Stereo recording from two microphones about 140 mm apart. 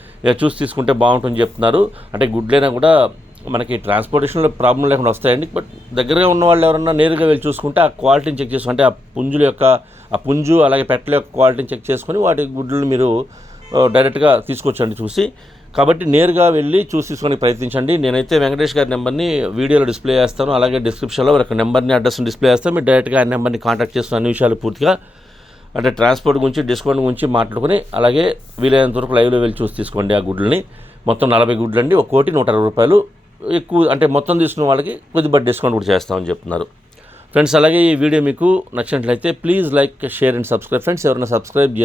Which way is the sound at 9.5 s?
45° right (ahead or behind).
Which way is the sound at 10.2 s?
20° right (ahead or behind).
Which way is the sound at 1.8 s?
10° right (ahead or behind).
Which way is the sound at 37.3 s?
5° right (ahead or behind).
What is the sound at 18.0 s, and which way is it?
Speech, 5° left (ahead or behind).